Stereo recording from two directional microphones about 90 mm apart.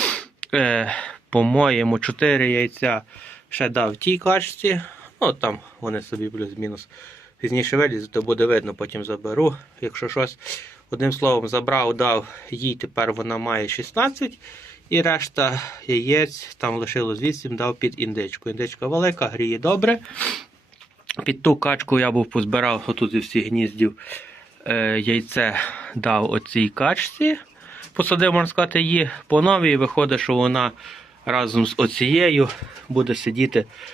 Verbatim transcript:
Е, по-моєму, чотири яйця ще дав в тій качці. Ну, там вони собі плюс-мінус пізніше вилізуть, то буде видно, потім заберу, якщо щось. Одним словом, забрав, дав їй, тепер вона має шістнадцять. І решта яєць, там лишилось вісім, дав під індичку. Індичка велика, гріє добре. Під ту качку я був позбирав, отут зі всіх гніздів, е, яйце дав оцій качці. Посадив, можна сказати, її по новій. Виходить, що вона разом з оцією буде сидіти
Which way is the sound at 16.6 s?
15° left (ahead or behind).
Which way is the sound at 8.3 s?
20° left (ahead or behind).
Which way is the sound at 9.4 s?
25° left (ahead or behind).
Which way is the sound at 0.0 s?
10° left (ahead or behind).